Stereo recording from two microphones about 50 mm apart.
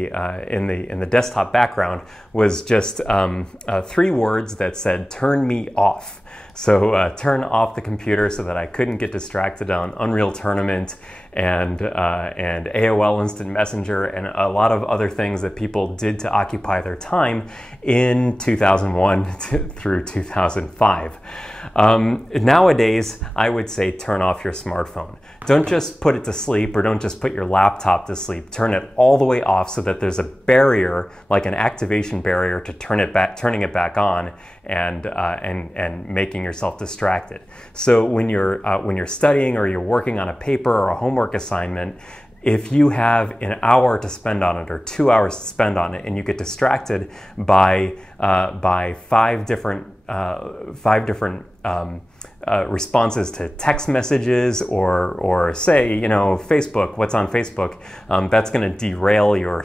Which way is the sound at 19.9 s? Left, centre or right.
Centre.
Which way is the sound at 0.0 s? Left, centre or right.
Left.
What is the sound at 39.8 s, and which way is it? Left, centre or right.
Speech, left.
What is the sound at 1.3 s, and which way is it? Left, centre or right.
Speech, centre.